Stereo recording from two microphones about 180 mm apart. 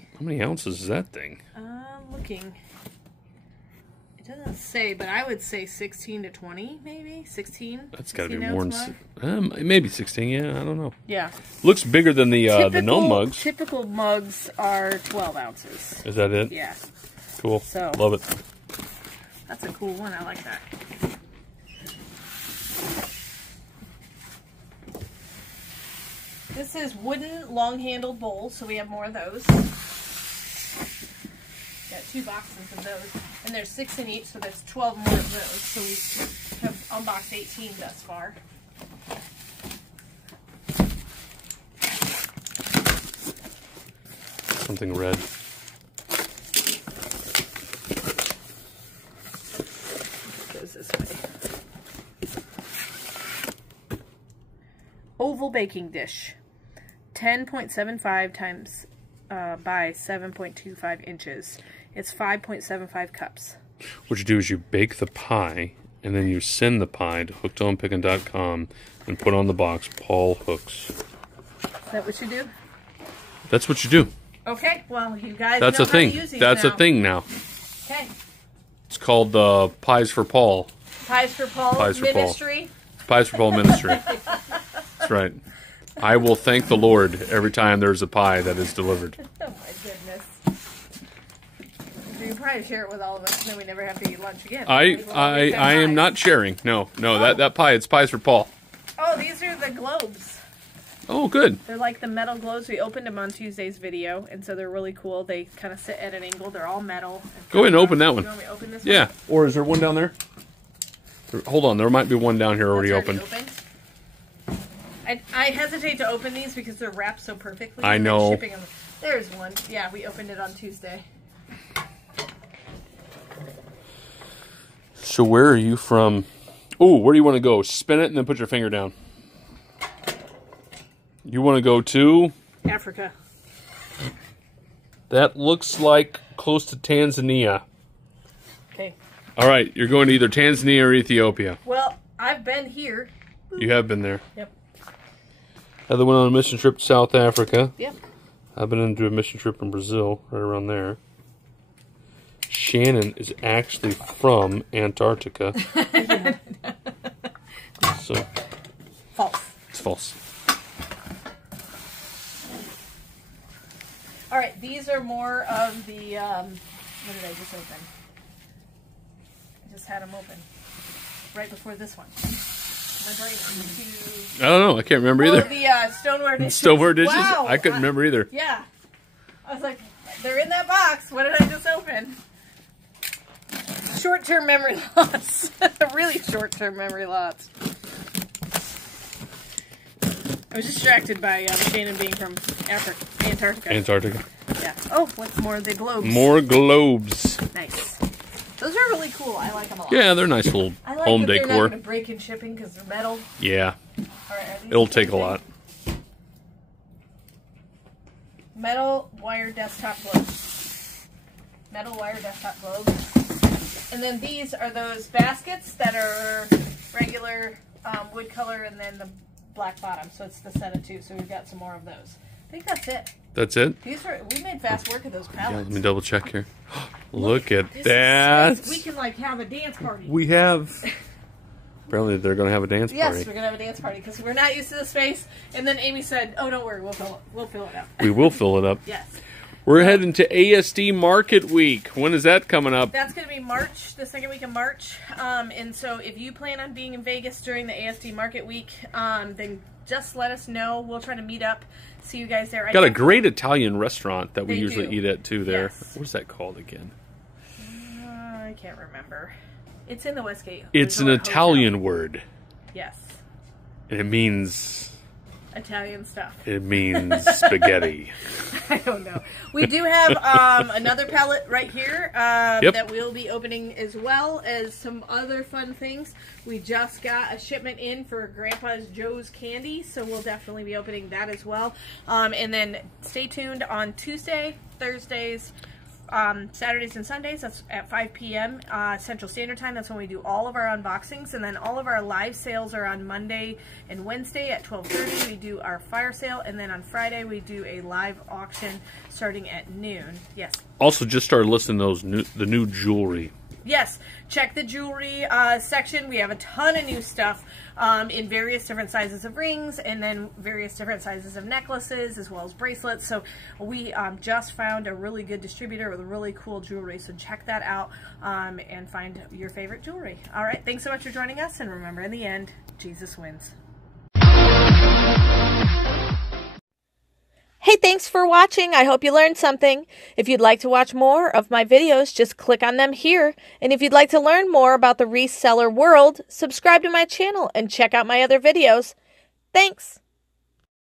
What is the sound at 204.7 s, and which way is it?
Speech, 5° left (ahead or behind).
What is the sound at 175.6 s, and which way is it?
Speech, 10° right (ahead or behind).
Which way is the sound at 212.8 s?
15° right (ahead or behind).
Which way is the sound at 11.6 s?
5° left (ahead or behind).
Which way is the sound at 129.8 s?
10° right (ahead or behind).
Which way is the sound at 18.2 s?
10° right (ahead or behind).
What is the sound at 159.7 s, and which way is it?
Stir, centre (ahead or behind).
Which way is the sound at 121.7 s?
5° right (ahead or behind).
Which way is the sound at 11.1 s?
10° right (ahead or behind).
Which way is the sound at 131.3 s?
Centre (ahead or behind).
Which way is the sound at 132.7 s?
15° right (ahead or behind).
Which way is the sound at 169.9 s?
15° right (ahead or behind).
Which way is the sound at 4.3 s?
5° right (ahead or behind).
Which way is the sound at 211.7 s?
Centre (ahead or behind).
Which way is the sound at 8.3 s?
10° right (ahead or behind).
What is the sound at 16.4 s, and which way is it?
Speech, 15° right (ahead or behind).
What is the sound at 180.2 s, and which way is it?
Speech, 15° right (ahead or behind).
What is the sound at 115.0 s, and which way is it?
A woman's voice, centre (ahead or behind).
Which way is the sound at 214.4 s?
Centre (ahead or behind).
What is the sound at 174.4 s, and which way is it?
Speech, centre (ahead or behind).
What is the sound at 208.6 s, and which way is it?
Speech, 15° right (ahead or behind).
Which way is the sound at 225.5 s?
Centre (ahead or behind).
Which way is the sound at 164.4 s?
10° right (ahead or behind).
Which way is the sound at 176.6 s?
Centre (ahead or behind).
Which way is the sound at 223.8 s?
15° right (ahead or behind).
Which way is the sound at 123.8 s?
10° left (ahead or behind).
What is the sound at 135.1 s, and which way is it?
A woman's voice, 5° left (ahead or behind).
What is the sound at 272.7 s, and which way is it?
Speech, 10° left (ahead or behind).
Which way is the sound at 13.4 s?
10° right (ahead or behind).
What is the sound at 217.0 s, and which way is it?
Speech, 15° right (ahead or behind).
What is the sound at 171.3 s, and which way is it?
Speech, 10° right (ahead or behind).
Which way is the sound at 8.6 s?
Centre (ahead or behind).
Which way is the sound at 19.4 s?
10° right (ahead or behind).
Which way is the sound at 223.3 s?
Centre (ahead or behind).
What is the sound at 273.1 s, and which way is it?
A woman's voice, 30° left (ahead or behind).